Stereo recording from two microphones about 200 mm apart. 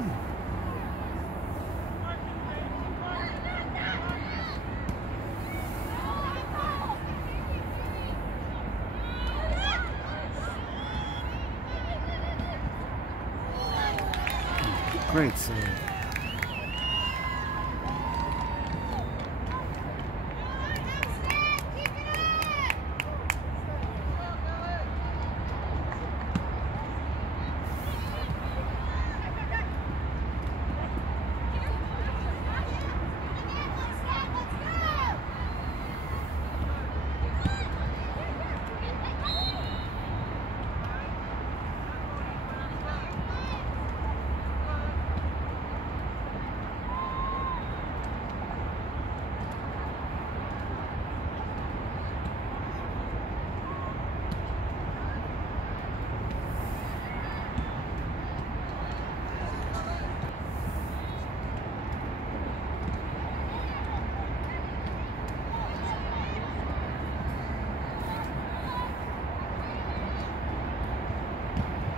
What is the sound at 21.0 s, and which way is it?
Run, 45° right (ahead or behind).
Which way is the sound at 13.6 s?
50° right (ahead or behind).